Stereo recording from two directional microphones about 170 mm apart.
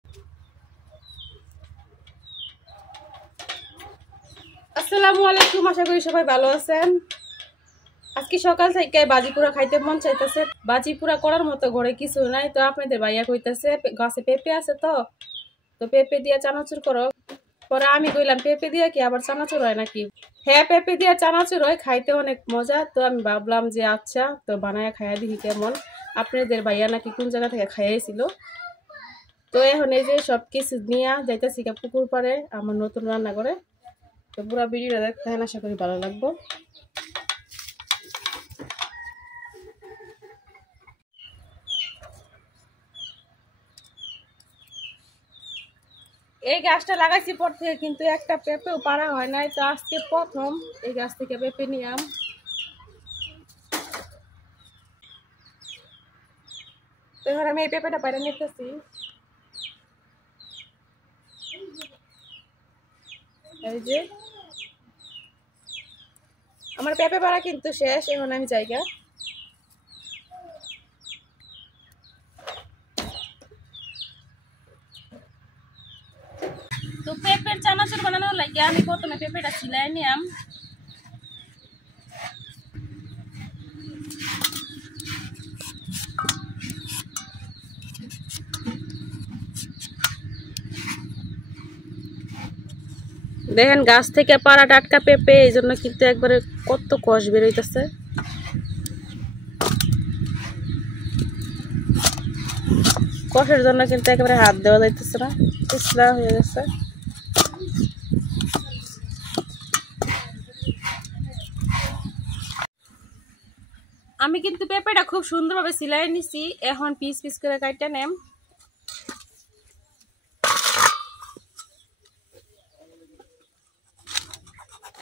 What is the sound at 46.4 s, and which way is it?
A woman's voice, centre (ahead or behind).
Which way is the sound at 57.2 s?
10° right (ahead or behind).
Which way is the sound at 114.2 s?
10° left (ahead or behind).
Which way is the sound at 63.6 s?
5° right (ahead or behind).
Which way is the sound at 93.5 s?
5° left (ahead or behind).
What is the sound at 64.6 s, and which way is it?
Chicken, 45° right (ahead or behind).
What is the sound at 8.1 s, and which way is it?
A woman's voice, 5° left (ahead or behind).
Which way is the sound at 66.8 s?
15° left (ahead or behind).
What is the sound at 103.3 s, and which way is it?
Speech, 15° left (ahead or behind).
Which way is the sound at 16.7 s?
5° left (ahead or behind).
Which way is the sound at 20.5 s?
15° left (ahead or behind).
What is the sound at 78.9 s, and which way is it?
Speech, 5° left (ahead or behind).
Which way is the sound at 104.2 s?
20° left (ahead or behind).